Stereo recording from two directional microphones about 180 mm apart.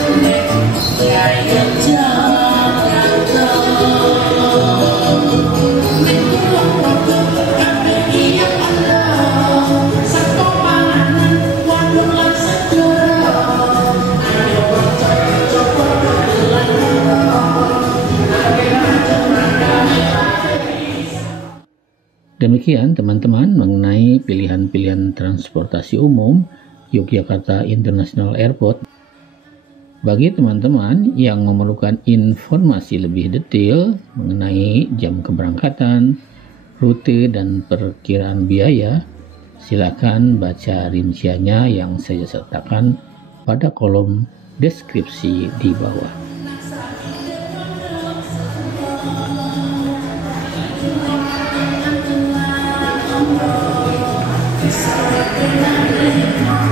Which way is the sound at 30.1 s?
55° right (ahead or behind).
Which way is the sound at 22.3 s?
55° right (ahead or behind).